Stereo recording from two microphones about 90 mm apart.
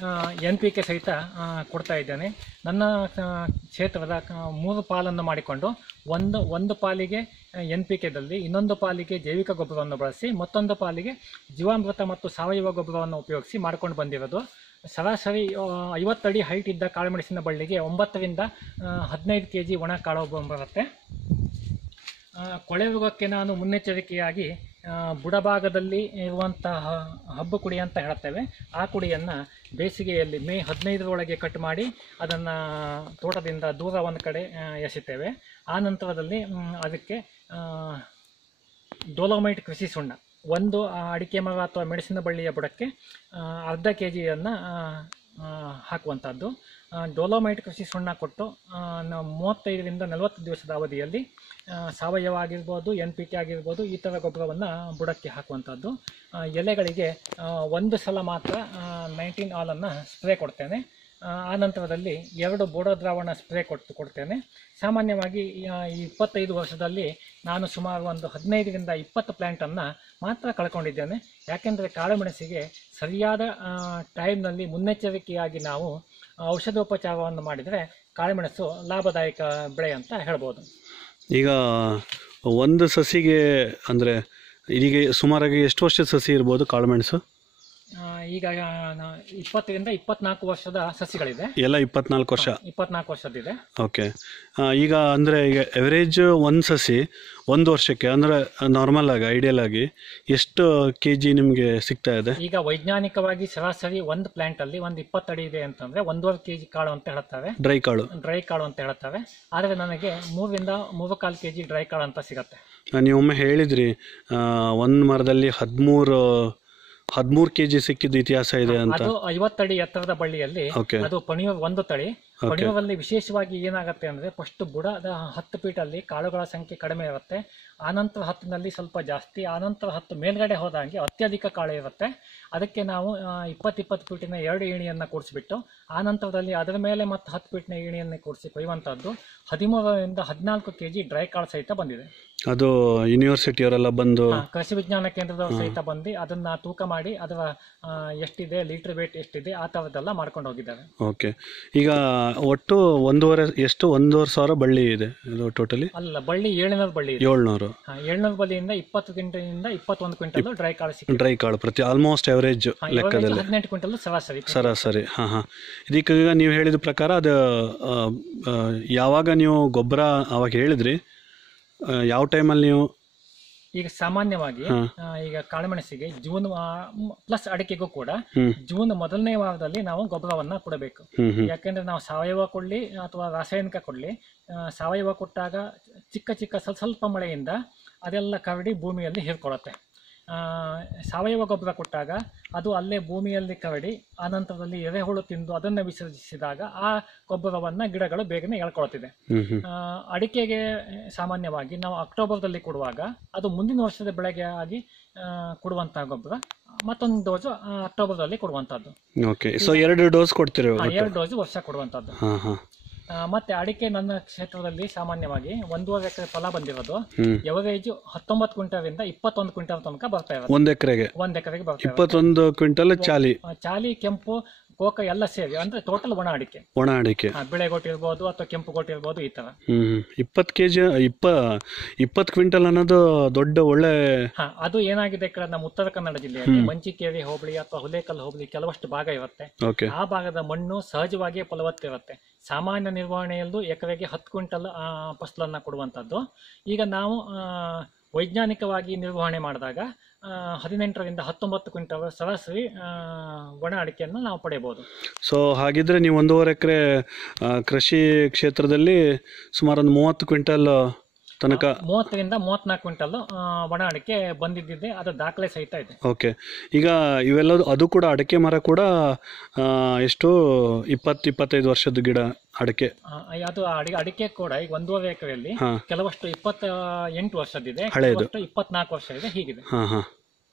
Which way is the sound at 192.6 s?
25° left (ahead or behind).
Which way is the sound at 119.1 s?
20° left (ahead or behind).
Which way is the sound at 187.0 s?
10° left (ahead or behind).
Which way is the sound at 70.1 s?
Centre (ahead or behind).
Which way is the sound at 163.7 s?
40° left (ahead or behind).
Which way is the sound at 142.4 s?
5° right (ahead or behind).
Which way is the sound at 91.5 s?
Centre (ahead or behind).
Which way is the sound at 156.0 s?
25° left (ahead or behind).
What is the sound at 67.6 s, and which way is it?
Speech, 15° right (ahead or behind).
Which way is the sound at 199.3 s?
Centre (ahead or behind).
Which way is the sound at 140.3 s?
45° left (ahead or behind).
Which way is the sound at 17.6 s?
35° left (ahead or behind).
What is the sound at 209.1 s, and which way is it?
Speech, 15° right (ahead or behind).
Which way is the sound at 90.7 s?
40° left (ahead or behind).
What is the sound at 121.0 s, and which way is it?
Speech, 15° left (ahead or behind).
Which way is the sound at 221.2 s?
20° left (ahead or behind).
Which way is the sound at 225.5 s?
5° right (ahead or behind).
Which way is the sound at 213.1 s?
40° left (ahead or behind).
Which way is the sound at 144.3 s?
35° left (ahead or behind).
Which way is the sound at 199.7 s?
15° left (ahead or behind).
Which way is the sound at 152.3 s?
5° left (ahead or behind).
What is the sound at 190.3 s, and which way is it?
Speech, 10° left (ahead or behind).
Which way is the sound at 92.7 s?
30° left (ahead or behind).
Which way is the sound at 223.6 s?
25° left (ahead or behind).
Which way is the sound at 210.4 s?
10° right (ahead or behind).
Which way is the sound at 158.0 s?
25° left (ahead or behind).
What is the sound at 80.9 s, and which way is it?
Speech, 15° right (ahead or behind).